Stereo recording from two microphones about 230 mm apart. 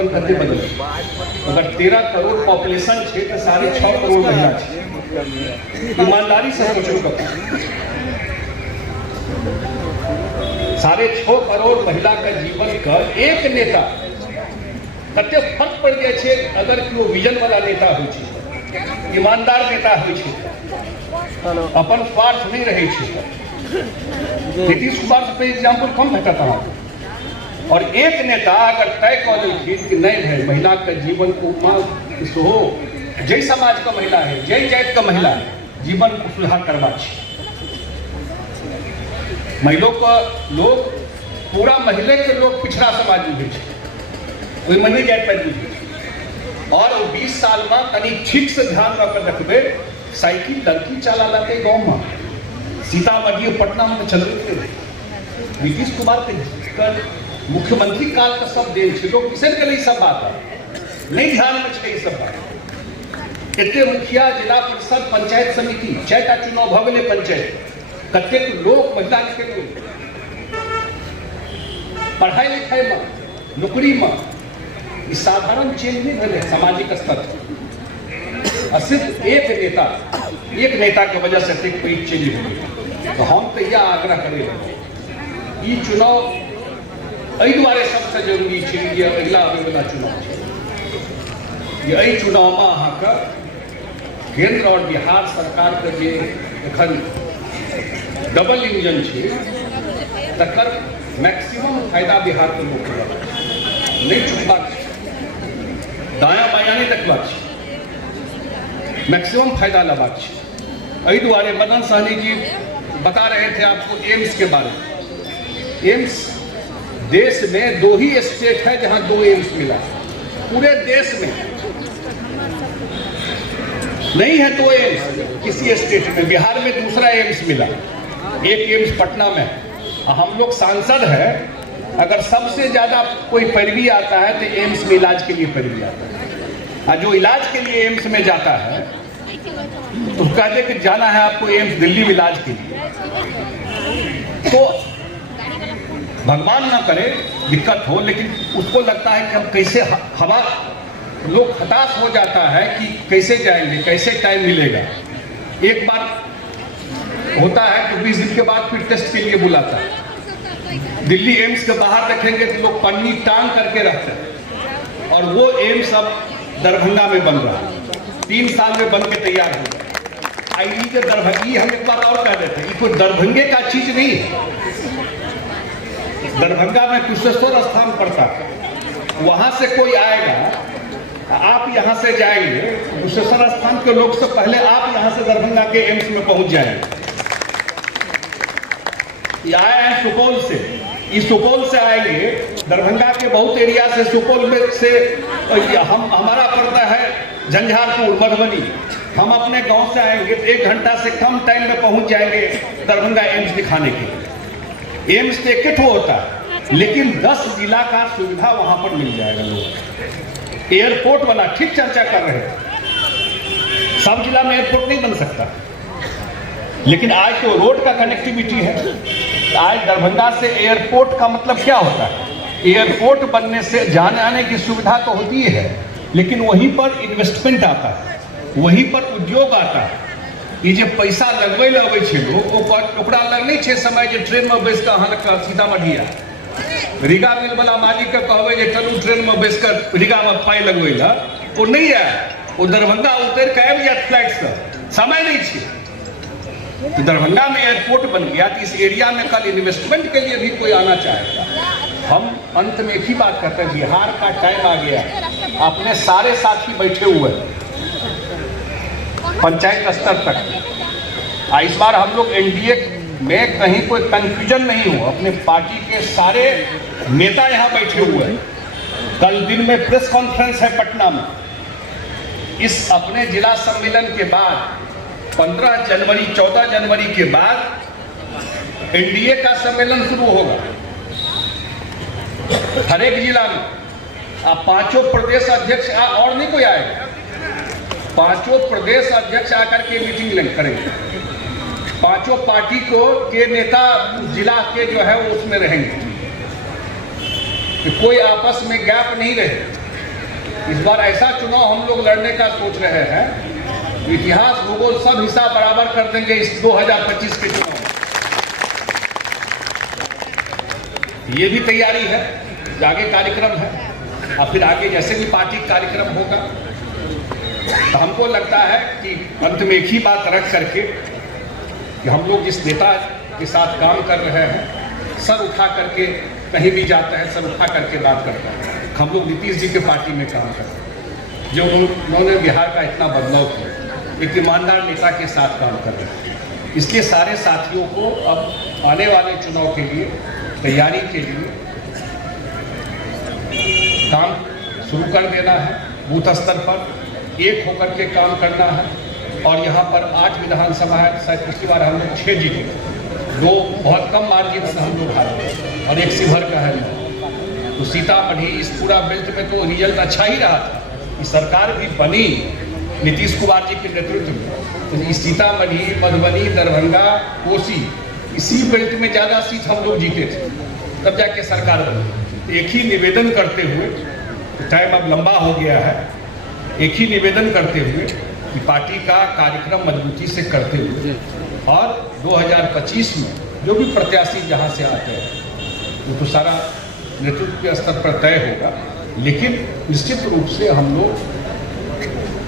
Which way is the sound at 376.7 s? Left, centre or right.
Left.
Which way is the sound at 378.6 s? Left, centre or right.
Left.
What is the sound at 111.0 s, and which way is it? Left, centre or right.
A man's voice, left.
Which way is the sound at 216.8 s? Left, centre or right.
Left.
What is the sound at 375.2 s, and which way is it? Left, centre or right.
A man's voice, left.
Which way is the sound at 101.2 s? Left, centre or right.
Left.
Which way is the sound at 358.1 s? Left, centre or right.
Left.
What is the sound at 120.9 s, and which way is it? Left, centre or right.
A man's voice, left.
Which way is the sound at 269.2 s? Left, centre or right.
Left.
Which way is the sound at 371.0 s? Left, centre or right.
Left.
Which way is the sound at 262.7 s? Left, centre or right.
Centre.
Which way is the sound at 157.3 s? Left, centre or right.
Left.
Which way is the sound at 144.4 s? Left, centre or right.
Right.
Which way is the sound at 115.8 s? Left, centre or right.
Left.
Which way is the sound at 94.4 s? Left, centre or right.
Left.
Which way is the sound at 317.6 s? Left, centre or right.
Left.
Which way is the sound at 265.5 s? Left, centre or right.
Left.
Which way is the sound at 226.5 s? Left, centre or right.
Right.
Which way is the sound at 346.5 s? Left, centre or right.
Left.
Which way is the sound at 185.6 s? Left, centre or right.
Left.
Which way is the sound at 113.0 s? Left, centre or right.
Left.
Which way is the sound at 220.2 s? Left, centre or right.
Centre.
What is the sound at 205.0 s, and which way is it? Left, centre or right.
A man's voice, left.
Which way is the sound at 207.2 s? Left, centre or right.
Left.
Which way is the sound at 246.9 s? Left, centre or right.
Right.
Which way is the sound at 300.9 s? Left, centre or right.
Left.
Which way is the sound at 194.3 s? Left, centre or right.
Left.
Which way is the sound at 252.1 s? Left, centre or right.
Right.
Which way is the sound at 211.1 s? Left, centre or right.
Left.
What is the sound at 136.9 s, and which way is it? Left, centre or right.
A man's voice, left.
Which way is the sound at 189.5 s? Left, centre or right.
Left.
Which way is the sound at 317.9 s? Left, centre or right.
Left.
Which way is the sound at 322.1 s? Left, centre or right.
Left.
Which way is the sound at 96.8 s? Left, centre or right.
Left.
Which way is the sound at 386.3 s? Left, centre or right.
Left.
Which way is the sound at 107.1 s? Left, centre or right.
Left.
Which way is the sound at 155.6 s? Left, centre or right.
Left.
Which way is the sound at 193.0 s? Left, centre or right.
Left.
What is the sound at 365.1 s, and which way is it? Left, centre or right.
A man's voice, left.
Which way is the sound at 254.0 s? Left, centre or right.
Right.